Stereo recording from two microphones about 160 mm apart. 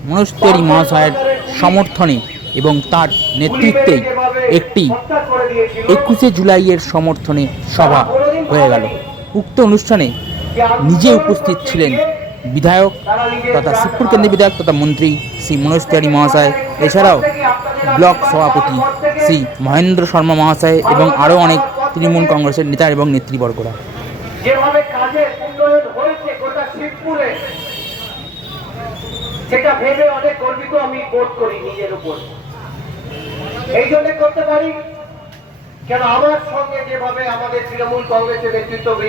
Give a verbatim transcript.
মনস্তের মহাশয়ের সমর্থনে এবং তার নেতৃত্বে একটি একুশে জুলাইয়ের সমর্থনে সভা হয়ে গেল। উক্ত অনুষ্ঠানে নিজে উপস্থিত ছিলেন বিধায়ক তথা শিবপুর কেন্দ্রের বিধায়ক তথা মন্ত্রী শ্রী মনোজ তিওয়ারি মহাশয়, এছাড়াও ব্লক সভাপতি শ্রী মহেন্দ্র শর্মা মহাশয় এবং আরও অনেক তৃণমূল কংগ্রেসের নেতা এবং নেতৃবর্গরা। যেভাবে কাজের উন্নয়ন হয়েছে গোটা শিবপুরে, সেটা ভেবে অনেক গর্বিত আমি বোধ করি নিজের উপর। এই জন্য করতে পারি কেন আমার সঙ্গে যেভাবে আমাদের তৃণমূল কংগ্রেসের নেতৃত্ব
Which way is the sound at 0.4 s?
30° right (ahead or behind).